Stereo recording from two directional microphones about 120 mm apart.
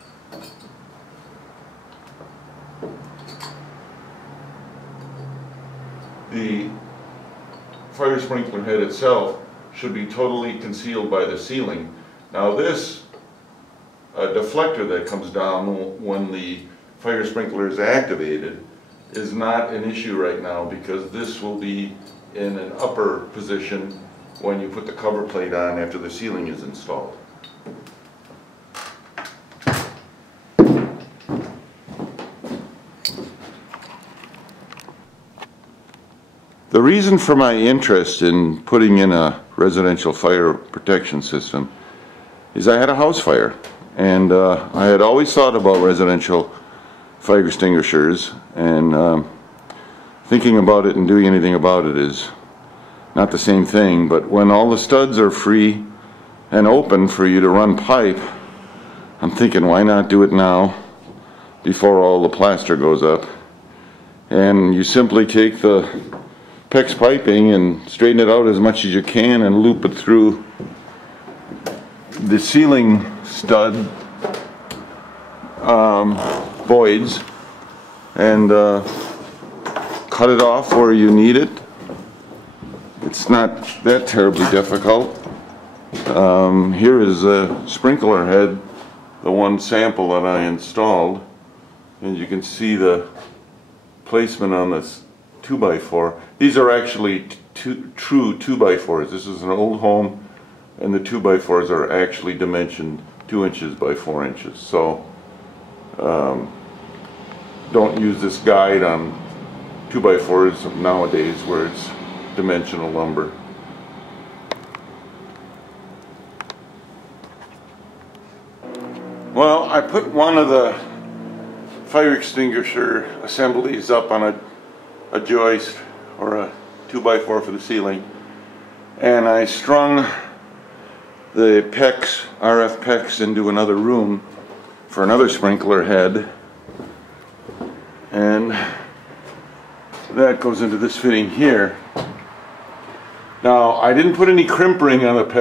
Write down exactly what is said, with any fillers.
The fire sprinkler head itself should be totally concealed by the ceiling. Now this uh, deflector that comes down when the fire sprinkler is activated is not an issue right now, because this will be in an upper position when you put the cover plate on after the ceiling is installed. The reason for my interest in putting in a residential fire protection system is I had a house fire, and uh, I had always thought about residential fire extinguishers, and um, thinking about it and doing anything about it is not the same thing. But when all the studs are free and open for you to run pipe, I'm thinking, why not do it now before all the plaster goes up? And you simply take the PEX piping and straighten it out as much as you can and loop it through the ceiling stud um, voids, and uh, cut it off where you need it. It's not that terribly difficult. Um, here is a sprinkler head, the one sample that I installed, and you can see the placement on this two by four. These are actually two, true two by fours. This is an old home, and the two by fours are actually dimensioned two inches by four inches. So um, don't use this guide on two by fours nowadays where it's dimensional lumber. Well, I put one of the fire extinguisher assemblies up on a, a joist or a two by four for the ceiling, and I strung the PEX, R F PEX, into another room for another sprinkler head, and that goes into this fitting here. Now, I didn't put any crimp ring on the PEX.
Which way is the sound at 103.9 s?
15° left (ahead or behind).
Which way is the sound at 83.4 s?
30° left (ahead or behind).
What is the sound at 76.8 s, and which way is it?
Speech, 40° left (ahead or behind).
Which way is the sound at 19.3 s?
Centre (ahead or behind).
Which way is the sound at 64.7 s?
45° left (ahead or behind).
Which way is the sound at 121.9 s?
10° left (ahead or behind).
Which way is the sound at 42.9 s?
50° left (ahead or behind).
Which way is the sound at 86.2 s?
25° left (ahead or behind).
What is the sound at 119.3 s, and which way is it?
Music, 20° left (ahead or behind).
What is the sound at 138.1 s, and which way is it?
Speech, 15° left (ahead or behind).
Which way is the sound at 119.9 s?
10° left (ahead or behind).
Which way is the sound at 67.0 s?
30° left (ahead or behind).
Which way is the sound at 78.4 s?
15° left (ahead or behind).